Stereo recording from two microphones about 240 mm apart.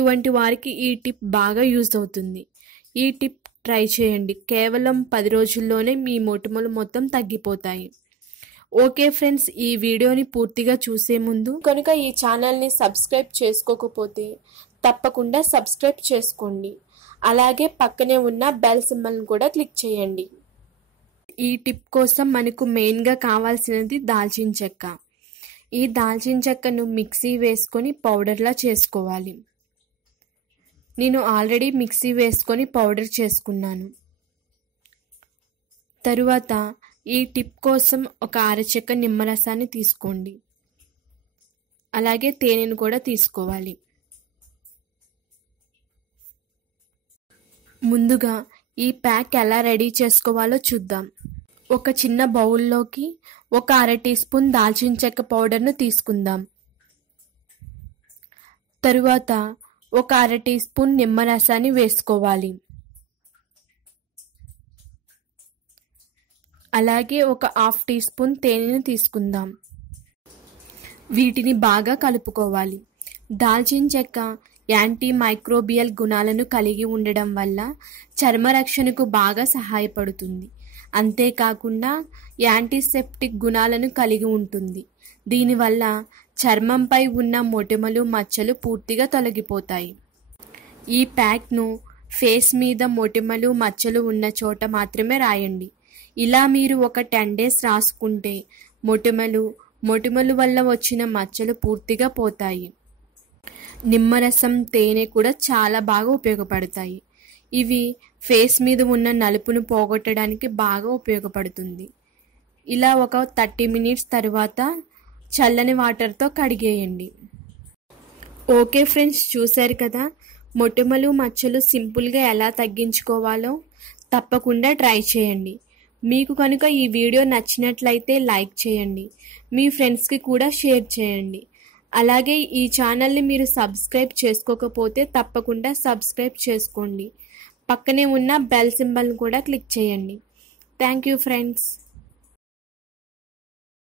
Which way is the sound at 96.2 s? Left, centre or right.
Right.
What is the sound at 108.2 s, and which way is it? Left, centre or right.
Speech, right.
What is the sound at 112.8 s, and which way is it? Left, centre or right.
Speech, right.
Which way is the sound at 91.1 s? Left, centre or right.
Right.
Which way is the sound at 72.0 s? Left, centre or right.
Right.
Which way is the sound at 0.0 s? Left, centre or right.
Right.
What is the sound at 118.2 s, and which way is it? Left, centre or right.
Speech, right.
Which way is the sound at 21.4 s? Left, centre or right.
Right.